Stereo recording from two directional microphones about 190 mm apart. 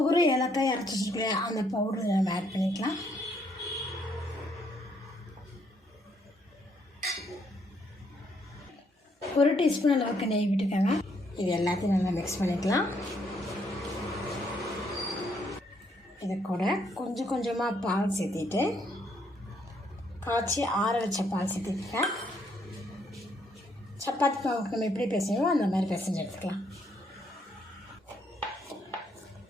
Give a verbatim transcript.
ஒரு ஏலக்காய் அரைச்சி வச்சுருக்கேன், அந்த பவுடர் நம்ம ஆட் பண்ணிக்கலாம். ஒரு டீஸ்பூன் அளவுக்கு நெய் விட்டுக்கோங்க. இது எல்லாத்தையும் நல்லா மிக்ஸ் பண்ணிக்கலாம். இது கூட கொஞ்சம் கொஞ்சமாக பால் சேர்த்திட்டு காய்ச்சி ஆற வச்ச பால் சேர்த்திருக்கேன். சப்பாத்தி மாவுக்கு நம்ம எப்படி பிசைவோம் அந்த மாதிரி பிசைஞ்சு எடுத்துக்கலாம்.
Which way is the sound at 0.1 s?
20° left (ahead or behind).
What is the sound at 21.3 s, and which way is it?
Speech, 15° left (ahead or behind).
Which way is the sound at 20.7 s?
5° left (ahead or behind).